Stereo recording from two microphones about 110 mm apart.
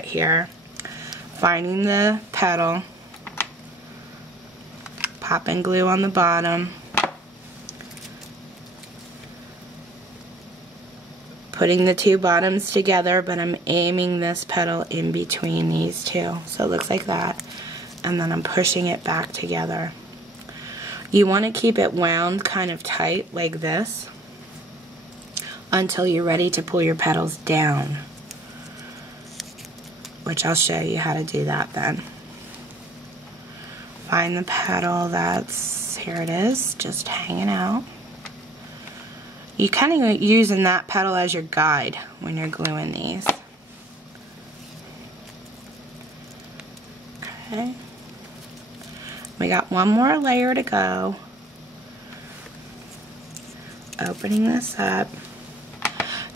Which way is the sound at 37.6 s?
30° right (ahead or behind).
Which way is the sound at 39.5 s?
25° right (ahead or behind).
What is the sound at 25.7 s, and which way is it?
Speech, 30° right (ahead or behind).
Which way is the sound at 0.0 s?
30° right (ahead or behind).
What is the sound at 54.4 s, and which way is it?
Speech, 25° right (ahead or behind).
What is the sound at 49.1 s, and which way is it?
Speech, 25° right (ahead or behind).